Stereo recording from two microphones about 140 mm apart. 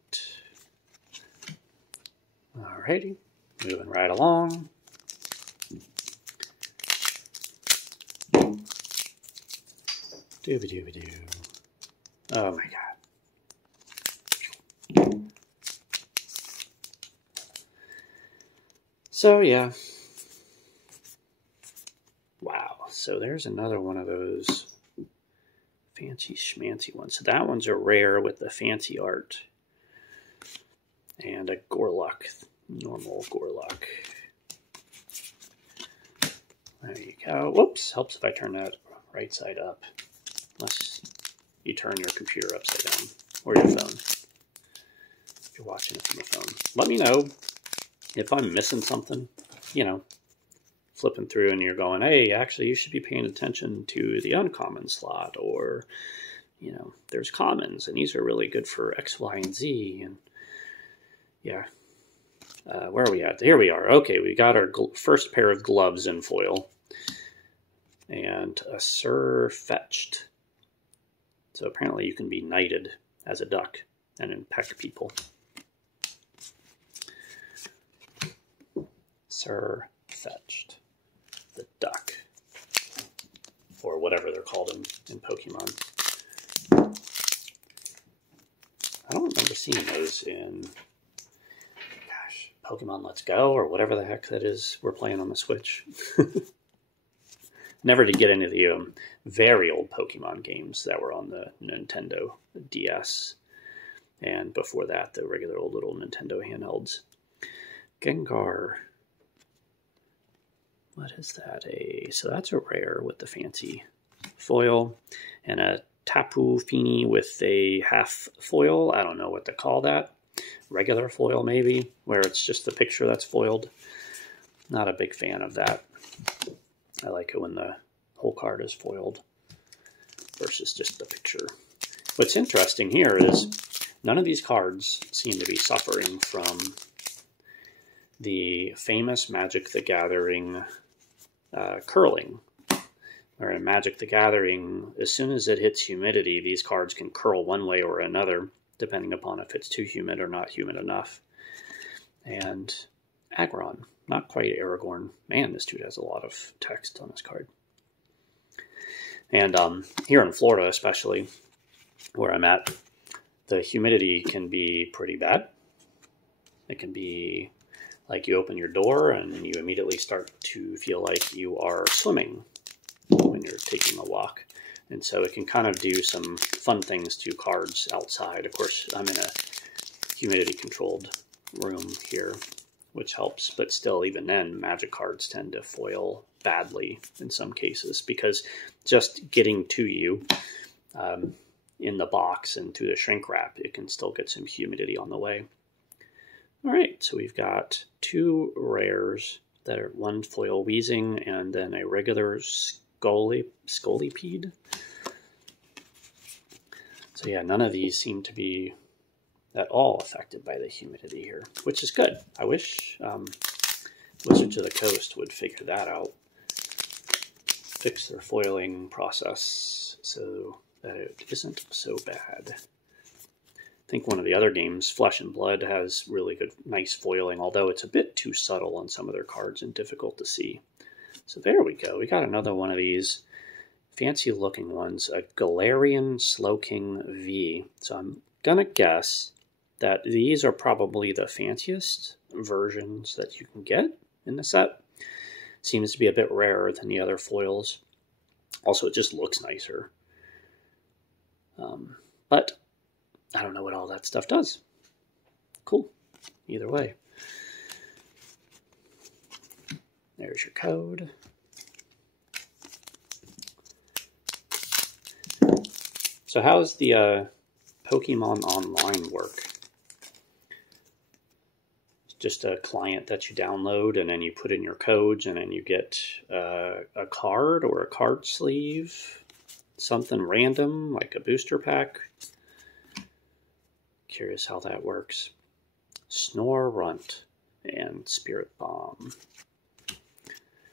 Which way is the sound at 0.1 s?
50° left (ahead or behind).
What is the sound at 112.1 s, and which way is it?
Speech, 50° left (ahead or behind).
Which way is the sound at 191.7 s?
30° left (ahead or behind).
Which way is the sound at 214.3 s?
40° left (ahead or behind).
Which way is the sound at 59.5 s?
35° left (ahead or behind).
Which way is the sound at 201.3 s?
50° left (ahead or behind).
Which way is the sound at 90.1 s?
35° left (ahead or behind).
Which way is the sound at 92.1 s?
30° left (ahead or behind).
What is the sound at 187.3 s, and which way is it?
Speech, 40° left (ahead or behind).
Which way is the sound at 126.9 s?
30° left (ahead or behind).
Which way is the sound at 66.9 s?
40° left (ahead or behind).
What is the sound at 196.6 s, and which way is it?
Speech, 45° left (ahead or behind).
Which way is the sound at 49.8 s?
45° left (ahead or behind).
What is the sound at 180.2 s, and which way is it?
Speech, 30° left (ahead or behind).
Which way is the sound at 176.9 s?
35° left (ahead or behind).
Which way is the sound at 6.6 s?
Centre (ahead or behind).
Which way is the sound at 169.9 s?
45° left (ahead or behind).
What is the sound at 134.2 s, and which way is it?
Speech, 45° left (ahead or behind).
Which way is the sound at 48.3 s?
30° left (ahead or behind).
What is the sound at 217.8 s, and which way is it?
Speech, 45° left (ahead or behind).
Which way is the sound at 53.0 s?
50° left (ahead or behind).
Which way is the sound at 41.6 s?
45° left (ahead or behind).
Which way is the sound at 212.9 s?
45° left (ahead or behind).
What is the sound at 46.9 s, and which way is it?
Speech, 35° left (ahead or behind).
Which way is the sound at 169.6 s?
30° left (ahead or behind).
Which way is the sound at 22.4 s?
45° left (ahead or behind).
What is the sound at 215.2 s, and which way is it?
Speech, 45° left (ahead or behind).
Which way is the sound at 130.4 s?
40° left (ahead or behind).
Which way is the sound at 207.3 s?
35° left (ahead or behind).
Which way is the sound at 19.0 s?
40° left (ahead or behind).